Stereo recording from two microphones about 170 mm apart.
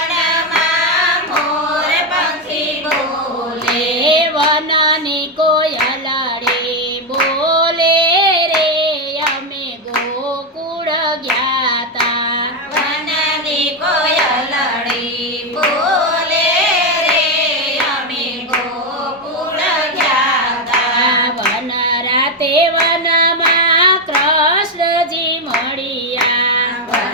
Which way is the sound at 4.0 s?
30° right (ahead or behind).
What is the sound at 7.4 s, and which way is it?
Singing, 25° right (ahead or behind).